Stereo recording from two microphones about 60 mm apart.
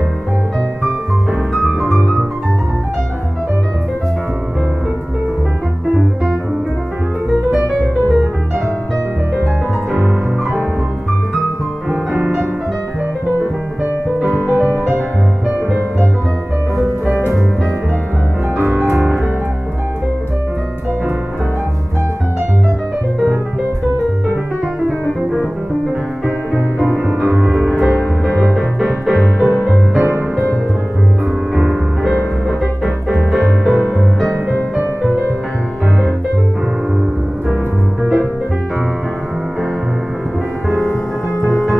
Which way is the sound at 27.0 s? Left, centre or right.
Right.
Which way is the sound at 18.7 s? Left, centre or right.
Right.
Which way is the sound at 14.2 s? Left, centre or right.
Right.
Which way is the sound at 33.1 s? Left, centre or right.
Centre.